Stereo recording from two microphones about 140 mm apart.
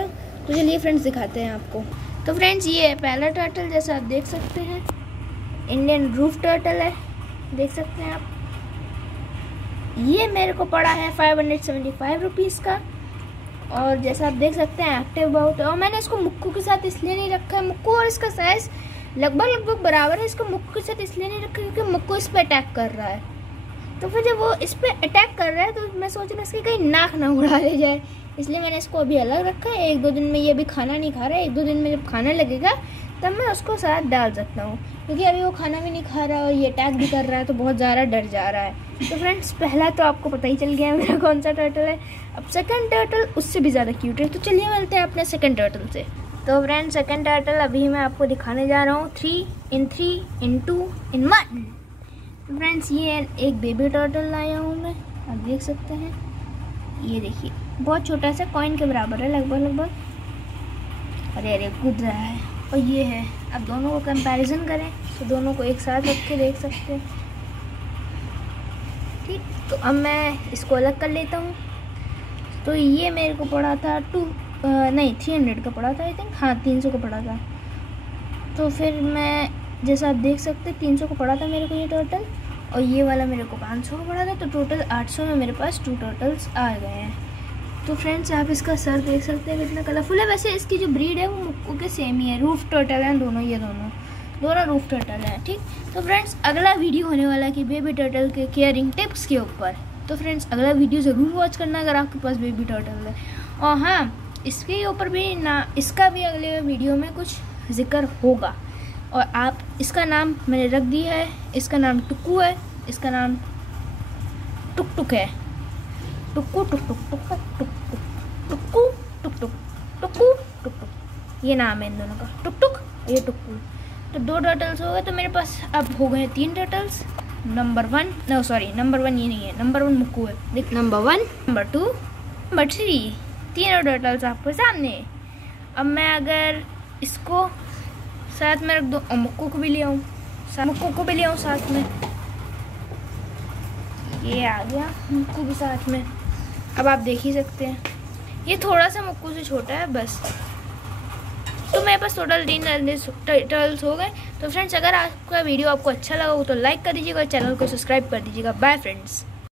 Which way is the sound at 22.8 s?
25° left (ahead or behind).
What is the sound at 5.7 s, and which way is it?
A woman's voice, 20° left (ahead or behind).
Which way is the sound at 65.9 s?
5° right (ahead or behind).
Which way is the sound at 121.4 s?
15° left (ahead or behind).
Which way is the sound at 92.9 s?
Centre (ahead or behind).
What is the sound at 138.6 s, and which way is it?
A woman's voice, 5° left (ahead or behind).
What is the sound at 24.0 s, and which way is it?
A woman's voice, 15° left (ahead or behind).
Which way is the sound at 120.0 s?
10° left (ahead or behind).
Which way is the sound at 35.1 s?
35° left (ahead or behind).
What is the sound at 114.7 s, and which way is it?
Speech, 5° left (ahead or behind).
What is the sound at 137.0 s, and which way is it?
A child's voice, 15° left (ahead or behind).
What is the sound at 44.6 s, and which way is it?
A woman's voice, 25° left (ahead or behind).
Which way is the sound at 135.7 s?
15° left (ahead or behind).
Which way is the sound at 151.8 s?
5° left (ahead or behind).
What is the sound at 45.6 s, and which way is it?
A woman's voice, centre (ahead or behind).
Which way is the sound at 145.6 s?
20° left (ahead or behind).